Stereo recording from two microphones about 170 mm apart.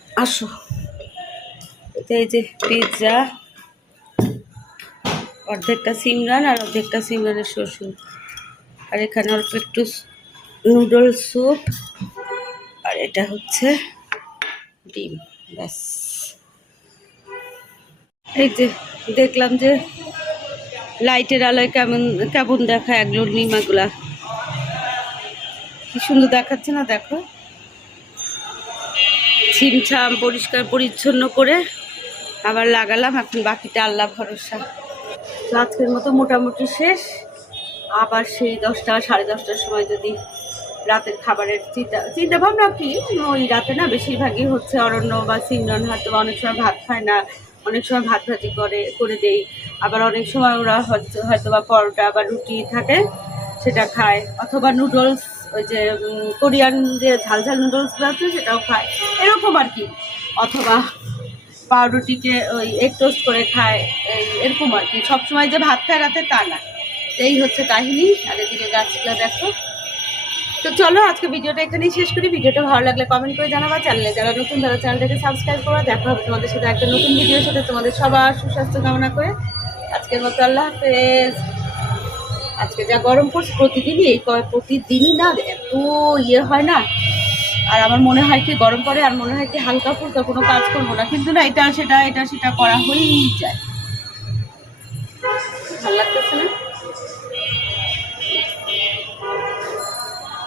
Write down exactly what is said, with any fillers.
আসো, এই যে পিৎজা, অর্ধেকটা সিমরান আর অর্ধেকটা সিমরানের শ্বশুর, আর এখানে অল্প একটু নুডল স্যুপ, আর এটা হচ্ছে ডিম। ব্যাস, এই যে দেখলাম যে লাইটের আলোয় কেমন কেমন দেখা এগুলোর নিমাগুলা, কি সুন্দর দেখাচ্ছে না? দেখো, ছিমছাম পরিষ্কার পরিচ্ছন্ন করে আবার লাগালাম। এখন বাকিটা আল্লাহ ভরসা। তো আজকের মতো মোটামুটি শেষ। আবার সেই দশটা সাড়ে দশটার সময় যদি রাতের খাবারের চিন্তা চিন্তা ভাবনা কি, ওই রাতে না বেশিরভাগই হচ্ছে অরণ্য বা সিমরান হয়তো অনেক সময় ভাত খায় না, অনেক সময় ভাত ভাজি করে করে দেই, আবার অনেক সময় ওরা হয়তো হয়তো বা পরোটা বা রুটি থাকে সেটা খায়, অথবা নুডলস, ওই যে কোরিয়ান যে ঝাল ঝাল নুডলসগুলো আছে সেটাও খায়, এরকম আর কি, অথবা পাউরুটিকে ওই এগ টোস্ট করে খায়, এরকম আর কি। সবসময় যে ভাত খায় রাতে তা না। এই হচ্ছে কাহিনী। আর এদিকে গাছগুলো দেখো। তো চলো আজকে ভিডিওটা এখানেই শেষ করি। ভিডিওটা ভালো লাগলে কমেন্ট করে জানাবা, চ্যানেলে যারা নতুন তারা চ্যানেলটাকে সাবস্ক্রাইব করা। দেখা হবে তোমাদের সাথে একটা নতুন ভিডিওর সাথে। তোমাদের সবার সুস্বাস্থ্য কামনা করে আজকের মতো আল্লাহ হাফেজ। আজকে যা গরম পড়ছে, প্রতিদিনই এই প্রতিদিনই না এত ইয়ে হয় না, আর আমার মনে হয় কি গরম পড়ে আর মনে হয় কি হালকা ফুলকা কোনো কাজ করবো না, কিন্তু না এটা সেটা এটা সেটা করা হয়েই যায়। ভালো লাগতেছে না?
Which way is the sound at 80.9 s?
10° left (ahead or behind).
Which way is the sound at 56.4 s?
10° left (ahead or behind).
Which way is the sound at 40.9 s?
15° left (ahead or behind).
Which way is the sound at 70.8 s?
5° left (ahead or behind).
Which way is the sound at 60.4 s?
20° left (ahead or behind).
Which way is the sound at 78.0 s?
5° left (ahead or behind).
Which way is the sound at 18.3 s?
10° left (ahead or behind).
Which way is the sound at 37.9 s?
10° left (ahead or behind).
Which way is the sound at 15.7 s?
20° left (ahead or behind).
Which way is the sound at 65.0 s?
5° left (ahead or behind).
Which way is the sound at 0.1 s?
Centre (ahead or behind).